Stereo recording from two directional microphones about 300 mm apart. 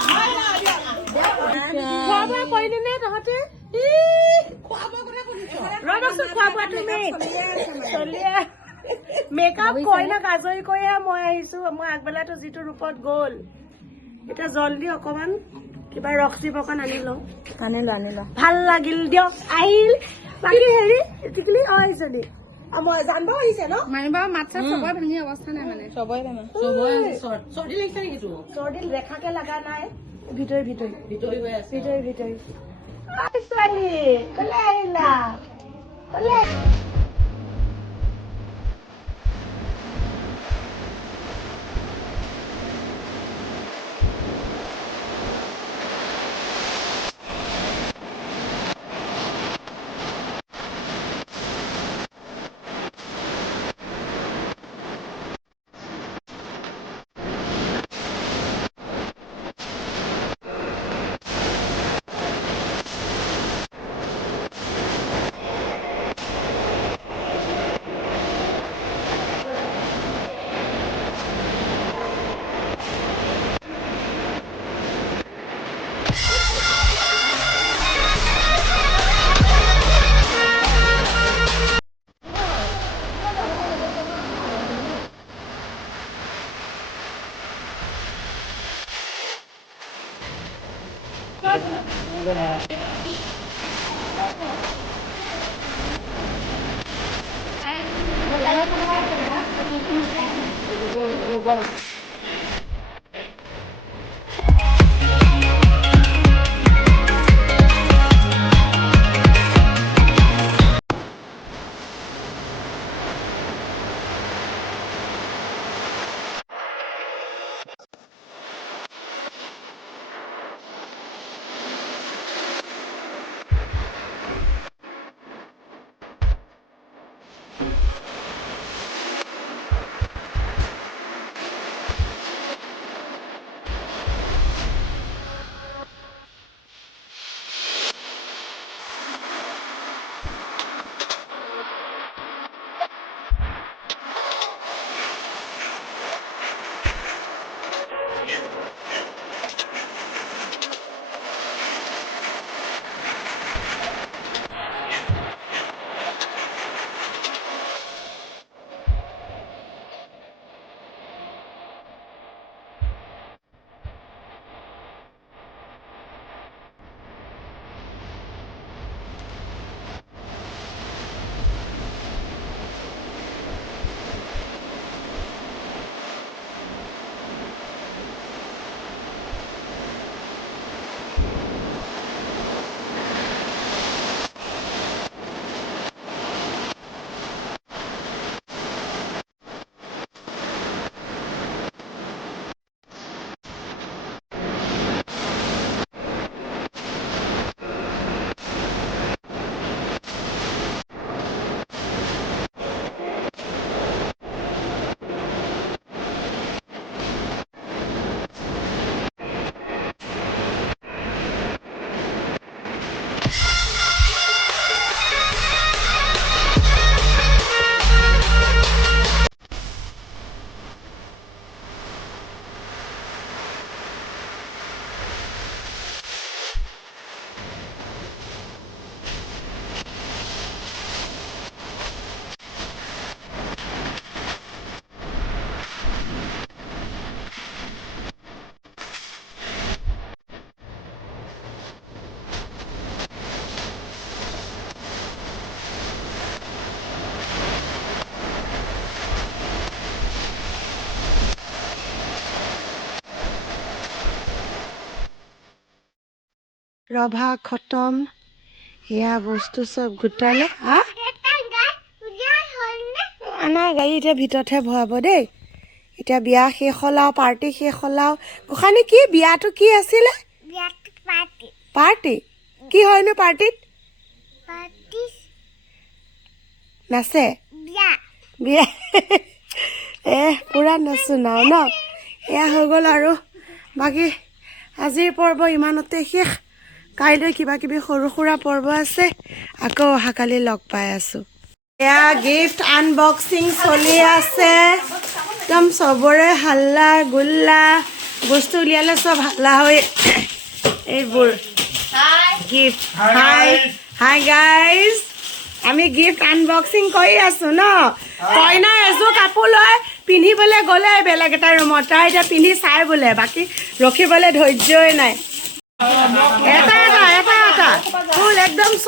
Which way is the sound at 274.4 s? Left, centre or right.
Centre.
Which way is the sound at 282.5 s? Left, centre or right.
Right.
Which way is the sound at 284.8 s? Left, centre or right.
Centre.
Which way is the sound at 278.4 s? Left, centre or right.
Right.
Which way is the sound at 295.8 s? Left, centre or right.
Centre.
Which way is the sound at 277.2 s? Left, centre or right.
Centre.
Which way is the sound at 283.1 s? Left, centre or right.
Centre.